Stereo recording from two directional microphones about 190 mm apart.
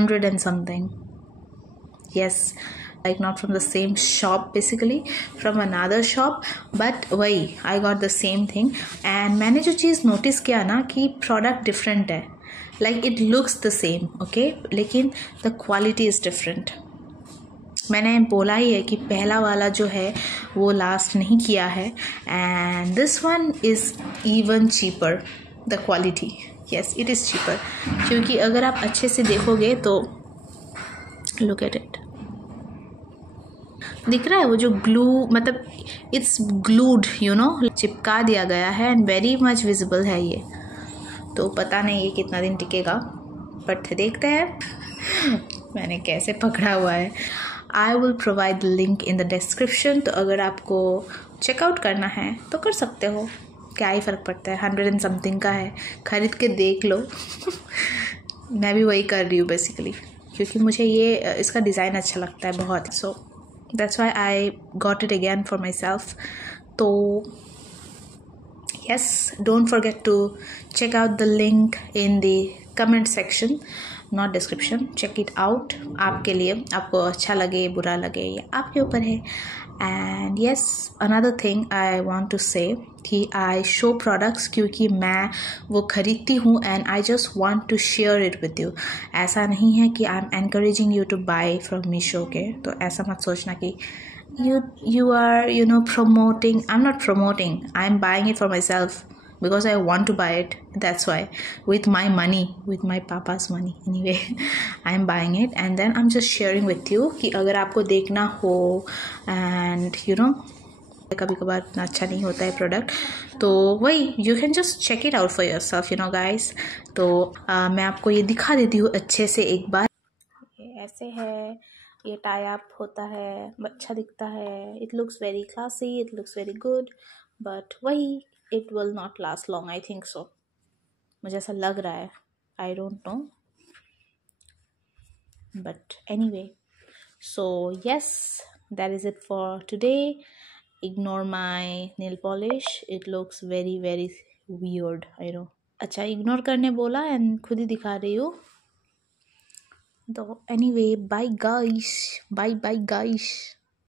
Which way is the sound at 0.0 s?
15° left (ahead or behind).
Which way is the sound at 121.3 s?
15° right (ahead or behind).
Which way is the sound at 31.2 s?
5° left (ahead or behind).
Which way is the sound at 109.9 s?
15° left (ahead or behind).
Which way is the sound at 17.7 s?
10° left (ahead or behind).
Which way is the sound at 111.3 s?
15° left (ahead or behind).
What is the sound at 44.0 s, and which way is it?
Speech, 10° left (ahead or behind).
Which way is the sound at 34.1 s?
5° left (ahead or behind).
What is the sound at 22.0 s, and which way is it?
A woman's voice, 10° left (ahead or behind).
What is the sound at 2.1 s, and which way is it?
A woman's voice, 15° left (ahead or behind).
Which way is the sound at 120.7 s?
15° right (ahead or behind).